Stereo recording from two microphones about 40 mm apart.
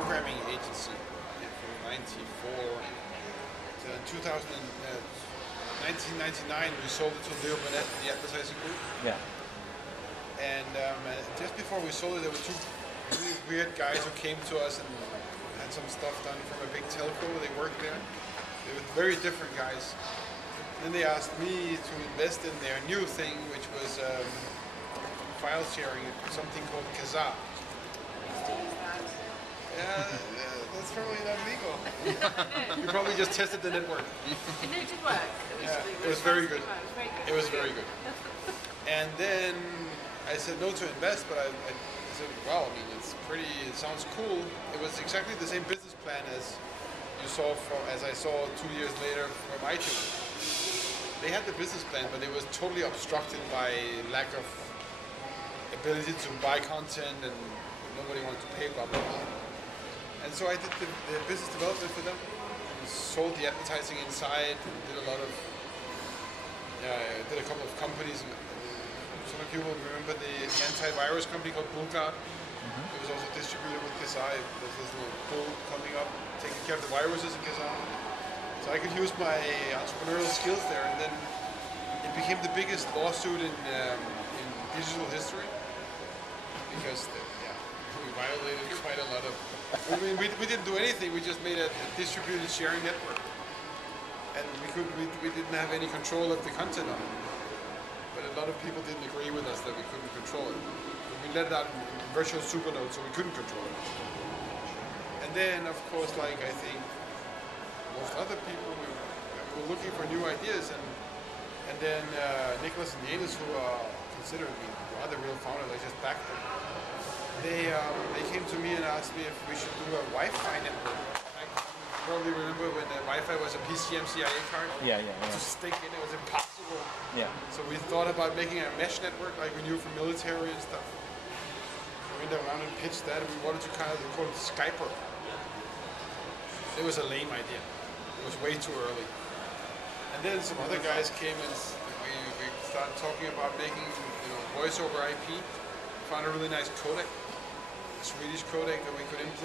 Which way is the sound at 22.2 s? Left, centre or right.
Centre.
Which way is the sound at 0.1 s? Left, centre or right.
Centre.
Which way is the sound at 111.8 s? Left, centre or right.
Centre.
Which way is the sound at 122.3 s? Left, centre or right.
Centre.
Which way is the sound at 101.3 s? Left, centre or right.
Centre.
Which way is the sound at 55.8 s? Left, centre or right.
Centre.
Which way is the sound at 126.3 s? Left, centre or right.
Centre.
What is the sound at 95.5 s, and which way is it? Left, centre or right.
A man's voice, centre.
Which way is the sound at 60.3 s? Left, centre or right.
Centre.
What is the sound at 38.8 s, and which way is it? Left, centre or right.
Speech, centre.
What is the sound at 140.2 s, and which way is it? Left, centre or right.
Speech, centre.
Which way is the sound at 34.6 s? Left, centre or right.
Left.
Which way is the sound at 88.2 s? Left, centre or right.
Centre.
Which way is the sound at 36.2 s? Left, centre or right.
Centre.